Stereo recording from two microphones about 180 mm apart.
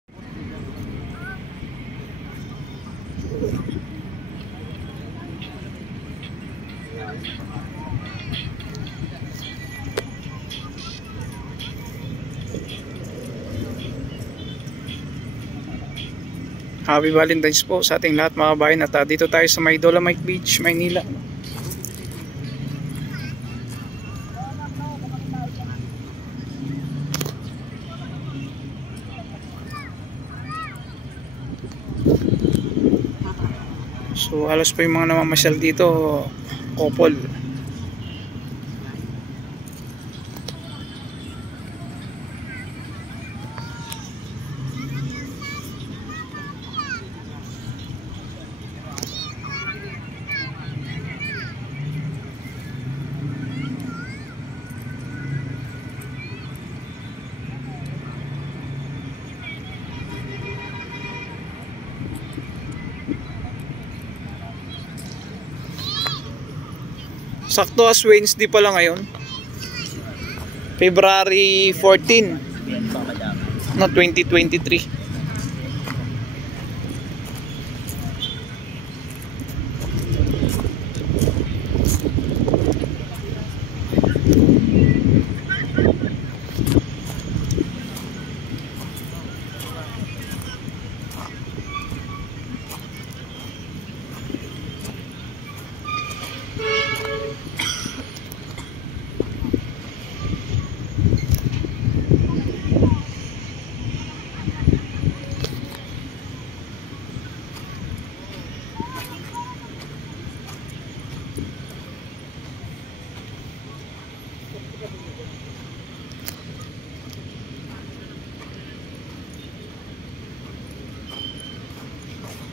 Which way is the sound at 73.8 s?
Centre (ahead or behind).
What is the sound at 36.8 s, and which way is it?
Speech, 5° left (ahead or behind).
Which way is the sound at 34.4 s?
10° left (ahead or behind).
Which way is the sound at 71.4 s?
20° left (ahead or behind).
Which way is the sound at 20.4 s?
20° left (ahead or behind).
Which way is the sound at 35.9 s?
10° right (ahead or behind).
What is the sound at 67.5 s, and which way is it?
Speech, 5° right (ahead or behind).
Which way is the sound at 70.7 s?
5° right (ahead or behind).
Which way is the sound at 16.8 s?
Centre (ahead or behind).